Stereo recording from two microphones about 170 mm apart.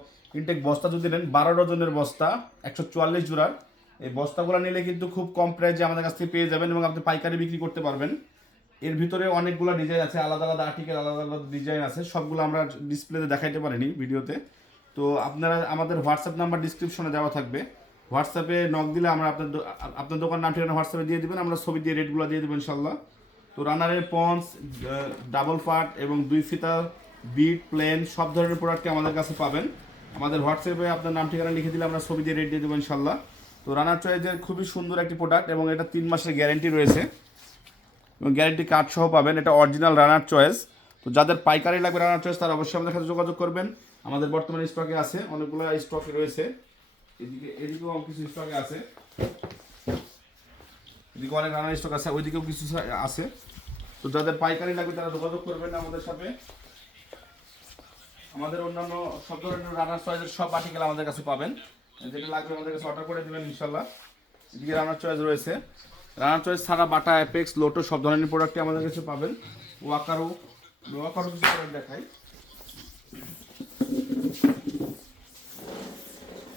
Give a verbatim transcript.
Intact বস্তা যদি নেন বারো ডজনের বস্তা একশো চুয়াল্লিশ জোড়ার, এই বস্তাগুলো নিলে কিন্তু খুব কম প্রাইসে আমাদের কাছ থেকে পেয়ে যাবেন এবং আপনি পাইকারি বিক্রি করতে পারবেন। এর ভিতরে অনেকগুলো ডিজাইন আছে, আলাদা আলাদা আর্টিকেল, আলাদা আলাদা ডিজাইন আছে, সবগুলো আমরা ডিসপ্লেতে দেখাইতে পারিনি ভিডিওতে। তো আপনারা আমাদের হোয়াটসঅ্যাপ নাম্বার ডিসক্রিপশনে দেওয়া থাকবে, হোয়াটসঅ্যাপে নক দিলে আমরা আপনার আপনার দোকান নাম ঠিকানা হোয়াটসঅ্যাপে দিয়ে দেবেন, আমরা ছবি দিয়ে রেটগুলো দিয়ে দেবো ইনশাল্লাহ। তো রানারের পন্স, ডাবল পার্ট এবং দুই ফিতা, বিট, প্লেন সব ধরনের প্রোডাক্টকে আমাদের কাছে পাবেন। আমাদের হোয়াটসঅ্যাপে আপনার নাম ঠিকানা লিখে দিলে আমরা ছবি দিয়ে রেট দিয়ে দেবো ইনশাল্লাহ। তো রানার চয়েসের খুবই সুন্দর একটি প্রোডাক্ট এবং এটা তিন মাসের গ্যারেন্টি রয়েছে এবং গ্যারেন্টি কার্ড সহ পাবেন। এটা অরিজিনাল রানার চয়েস। তো যাদের পাইকারি লাগবে রানার চয়েস তারা অবশ্যই আমাদের সাথে যোগাযোগ করবেন। আমাদের বর্তমানে স্টকে আছে, অনেকগুলো স্টকে রয়েছে, এদিকে এদিকেও কিছু স্টকে আছে, এদিকে অনেক রানার স্টক আছে, ওইদিকেও কিছু আছে। তো যাদের পাইকারি লাগবে তারা যোগাযোগ করবেন আমাদের সাথে। আমাদের অন্যান্য সব ধরনের রানার চয়েসের সব আর্টিকেল আমাদের কাছে পাবেন, যেটা লাগবে আমাদের কাছে অর্ডার করে দেবেন ইনশাল্লাহ। এদিকে রানার চয়েস রয়েছে, রানার চয়েস ছাড়া বাটা, অ্যাপেক্স, লোটো সব ধরনের প্রোডাক্টই আমাদের কাছে পাবেন। ওয়াকারও ওয়াকারও কিছু প্রোডাক্ট দেখাই।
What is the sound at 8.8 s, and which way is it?
Speech, 20° left (ahead or behind).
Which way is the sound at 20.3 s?
15° left (ahead or behind).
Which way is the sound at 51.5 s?
10° right (ahead or behind).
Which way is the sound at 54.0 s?
5° left (ahead or behind).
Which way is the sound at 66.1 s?
5° left (ahead or behind).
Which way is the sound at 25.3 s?
15° left (ahead or behind).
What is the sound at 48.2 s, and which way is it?
A man's voice, 10° left (ahead or behind).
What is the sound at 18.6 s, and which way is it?
Speech, 15° left (ahead or behind).